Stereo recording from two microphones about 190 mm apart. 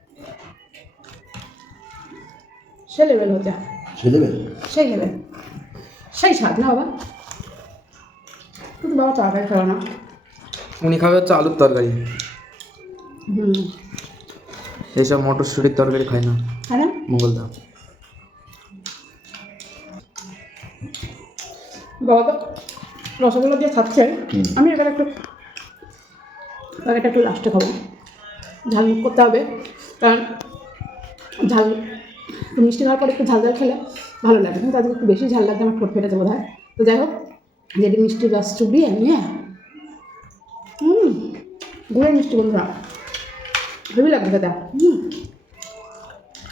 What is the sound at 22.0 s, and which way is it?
A woman's voice, 30° right (ahead or behind).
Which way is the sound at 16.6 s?
35° right (ahead or behind).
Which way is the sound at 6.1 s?
10° right (ahead or behind).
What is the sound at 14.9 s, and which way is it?
Speech, 20° right (ahead or behind).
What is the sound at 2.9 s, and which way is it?
A woman's voice, 35° right (ahead or behind).